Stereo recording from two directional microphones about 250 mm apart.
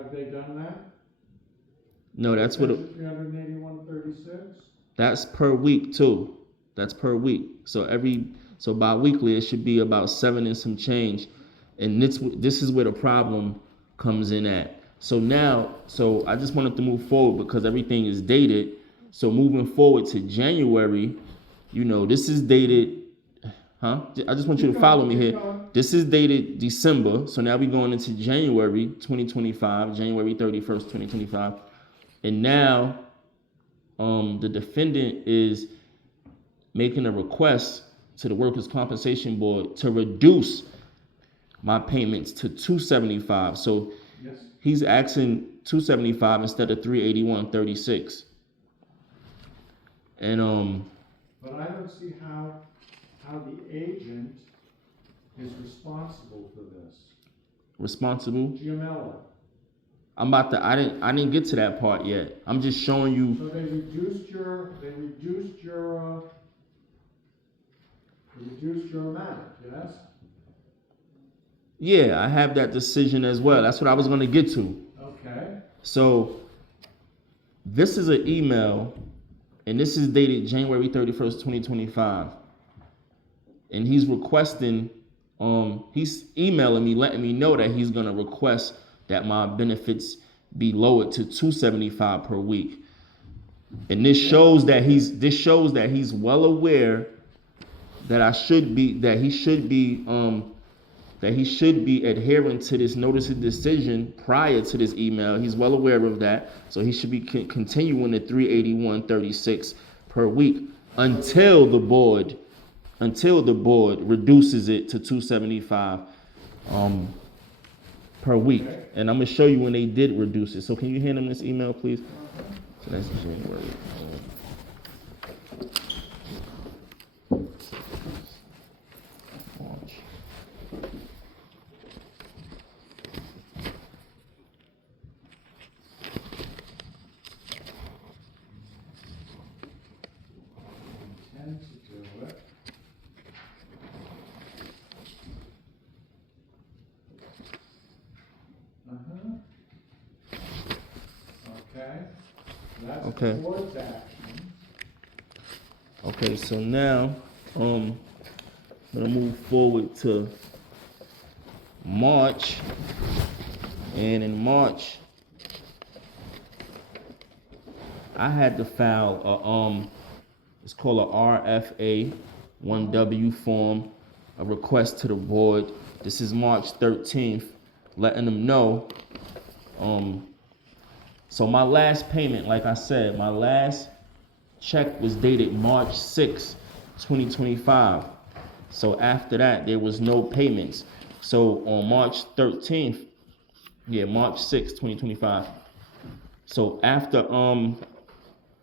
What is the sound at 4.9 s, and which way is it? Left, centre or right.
Speech, right.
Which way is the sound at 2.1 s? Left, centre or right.
Right.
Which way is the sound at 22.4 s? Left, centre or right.
Right.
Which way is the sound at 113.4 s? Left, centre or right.
Right.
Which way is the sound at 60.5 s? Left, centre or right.
Right.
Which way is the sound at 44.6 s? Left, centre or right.
Right.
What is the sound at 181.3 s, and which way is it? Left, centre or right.
Speech, right.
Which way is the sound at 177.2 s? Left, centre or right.
Right.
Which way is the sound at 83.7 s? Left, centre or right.
Right.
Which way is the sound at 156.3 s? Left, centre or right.
Right.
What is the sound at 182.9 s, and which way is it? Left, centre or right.
Speech, right.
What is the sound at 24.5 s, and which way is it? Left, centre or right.
Speech, right.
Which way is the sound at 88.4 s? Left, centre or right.
Right.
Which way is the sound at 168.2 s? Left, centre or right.
Right.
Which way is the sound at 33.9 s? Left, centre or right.
Right.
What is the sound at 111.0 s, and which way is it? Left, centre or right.
A man's voice, right.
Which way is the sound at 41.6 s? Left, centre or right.
Right.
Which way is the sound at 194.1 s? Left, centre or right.
Right.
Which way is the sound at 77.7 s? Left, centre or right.
Right.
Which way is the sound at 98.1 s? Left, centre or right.
Right.